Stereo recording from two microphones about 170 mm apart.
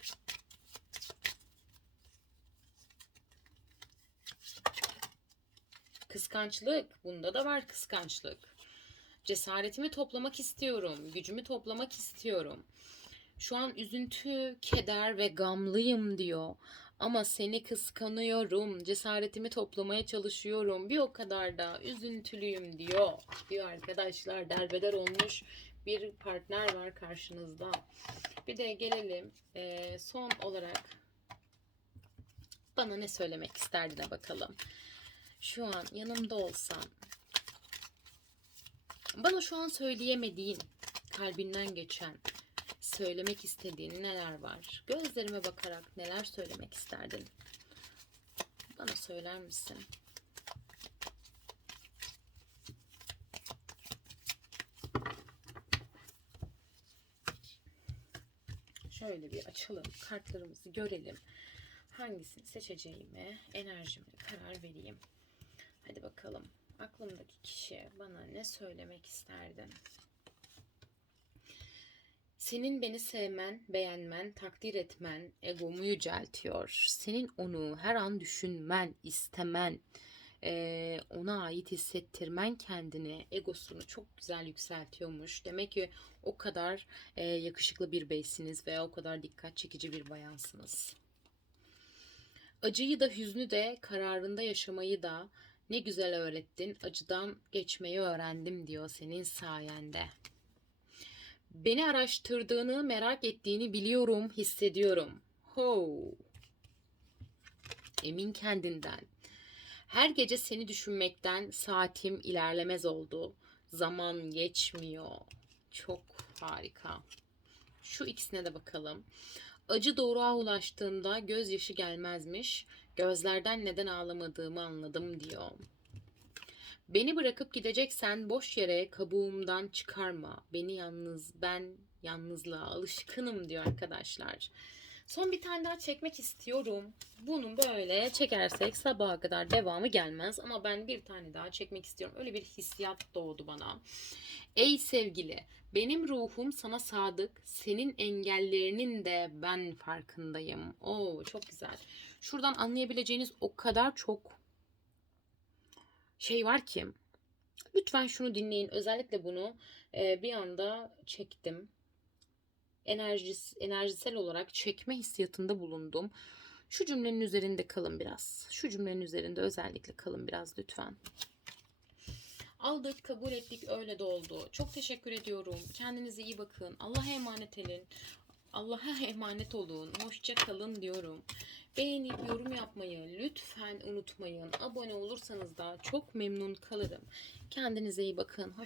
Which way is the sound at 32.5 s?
35° right (ahead or behind).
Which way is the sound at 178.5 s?
35° right (ahead or behind).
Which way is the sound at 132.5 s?
30° right (ahead or behind).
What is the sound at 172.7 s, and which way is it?
Speech, 35° right (ahead or behind).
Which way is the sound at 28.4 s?
40° right (ahead or behind).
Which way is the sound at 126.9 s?
30° right (ahead or behind).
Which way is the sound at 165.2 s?
20° right (ahead or behind).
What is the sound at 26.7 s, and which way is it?
Speech, 45° right (ahead or behind).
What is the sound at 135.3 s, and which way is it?
Speech, 40° right (ahead or behind).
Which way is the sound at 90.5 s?
35° right (ahead or behind).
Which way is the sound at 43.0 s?
35° right (ahead or behind).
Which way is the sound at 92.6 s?
30° right (ahead or behind).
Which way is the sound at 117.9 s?
30° right (ahead or behind).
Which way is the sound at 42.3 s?
25° right (ahead or behind).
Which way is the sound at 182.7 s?
40° right (ahead or behind).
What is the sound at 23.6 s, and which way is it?
Speech, 40° right (ahead or behind).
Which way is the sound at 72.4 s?
35° right (ahead or behind).